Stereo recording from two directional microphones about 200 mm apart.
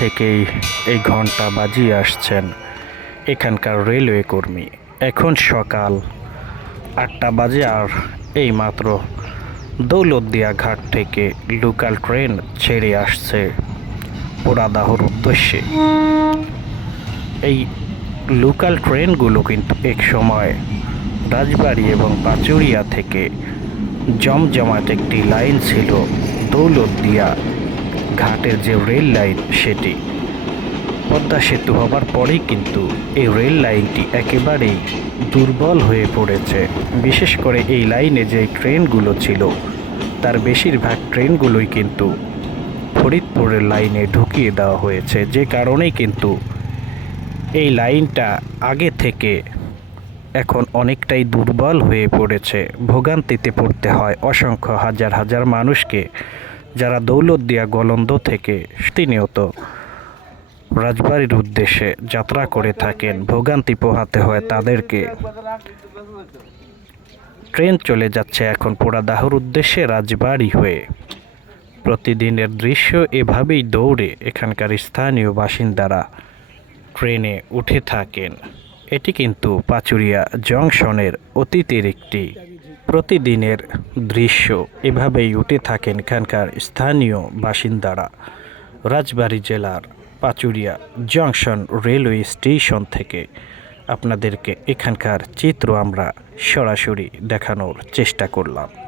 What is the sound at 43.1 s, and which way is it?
Speech, 45° right (ahead or behind).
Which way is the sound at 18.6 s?
45° right (ahead or behind).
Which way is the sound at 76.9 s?
35° right (ahead or behind).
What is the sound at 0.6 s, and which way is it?
Speech, 5° left (ahead or behind).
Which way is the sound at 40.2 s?
45° right (ahead or behind).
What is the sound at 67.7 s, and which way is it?
Speech, 40° right (ahead or behind).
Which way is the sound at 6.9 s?
45° right (ahead or behind).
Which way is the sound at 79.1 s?
40° right (ahead or behind).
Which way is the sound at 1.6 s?
45° right (ahead or behind).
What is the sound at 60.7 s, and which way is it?
Speech, 50° right (ahead or behind).